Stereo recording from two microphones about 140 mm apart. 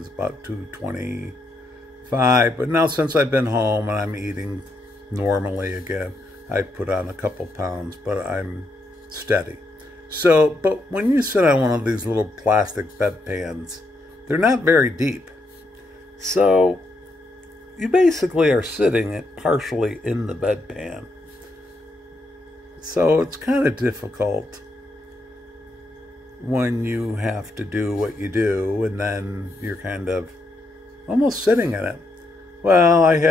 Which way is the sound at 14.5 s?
20° right (ahead or behind).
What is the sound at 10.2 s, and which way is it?
Speech, 10° right (ahead or behind).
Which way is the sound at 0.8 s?
15° right (ahead or behind).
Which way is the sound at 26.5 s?
15° right (ahead or behind).